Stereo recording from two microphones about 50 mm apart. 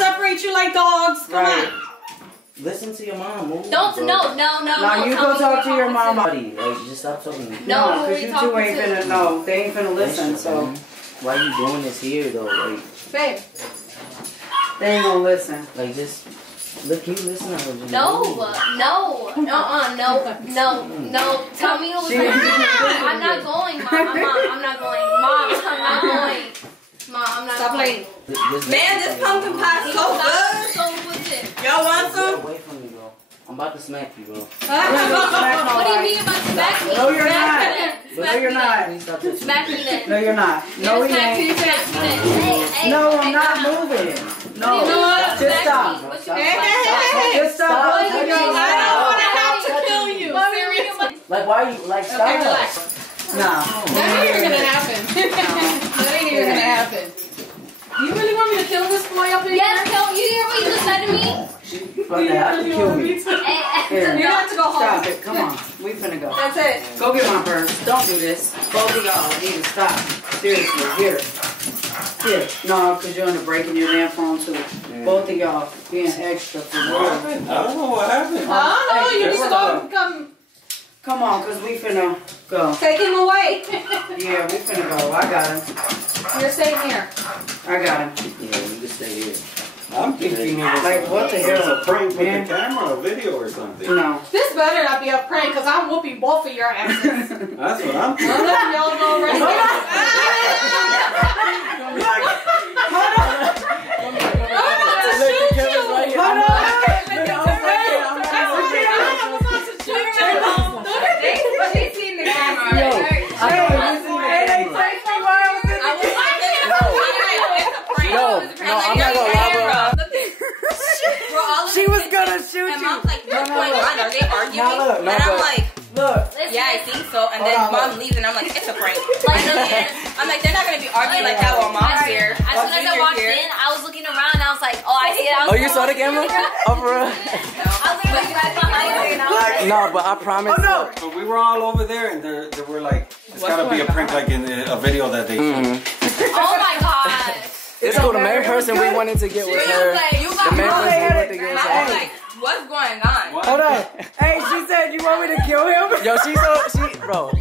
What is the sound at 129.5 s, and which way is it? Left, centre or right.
A woman's voice, centre.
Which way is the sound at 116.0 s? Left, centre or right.
Centre.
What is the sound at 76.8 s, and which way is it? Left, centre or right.
Speech, centre.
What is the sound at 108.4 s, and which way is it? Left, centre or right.
Chatter, centre.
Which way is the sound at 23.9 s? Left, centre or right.
Centre.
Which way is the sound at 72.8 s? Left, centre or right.
Centre.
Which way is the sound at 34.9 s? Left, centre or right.
Centre.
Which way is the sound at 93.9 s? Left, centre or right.
Centre.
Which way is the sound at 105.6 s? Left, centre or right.
Centre.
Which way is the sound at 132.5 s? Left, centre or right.
Left.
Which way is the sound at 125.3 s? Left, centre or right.
Centre.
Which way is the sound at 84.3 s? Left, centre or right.
Centre.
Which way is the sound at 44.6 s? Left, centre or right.
Centre.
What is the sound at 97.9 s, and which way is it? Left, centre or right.
Speech, centre.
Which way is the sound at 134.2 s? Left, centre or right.
Centre.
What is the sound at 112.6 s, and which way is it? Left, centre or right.
Music, centre.